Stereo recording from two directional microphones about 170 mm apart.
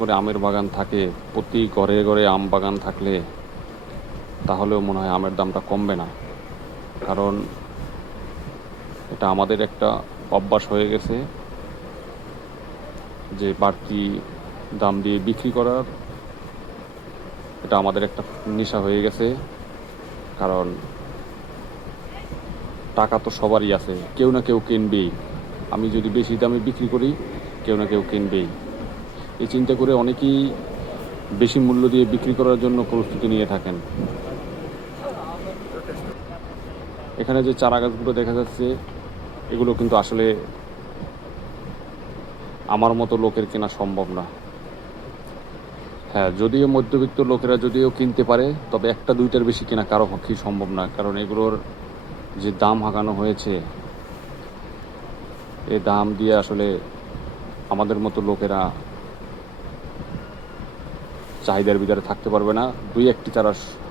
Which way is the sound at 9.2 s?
30° right (ahead or behind).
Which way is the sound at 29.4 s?
30° right (ahead or behind).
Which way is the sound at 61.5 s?
30° right (ahead or behind).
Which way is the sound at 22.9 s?
30° right (ahead or behind).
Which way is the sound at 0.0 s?
30° right (ahead or behind).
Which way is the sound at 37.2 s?
30° right (ahead or behind).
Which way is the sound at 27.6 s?
30° right (ahead or behind).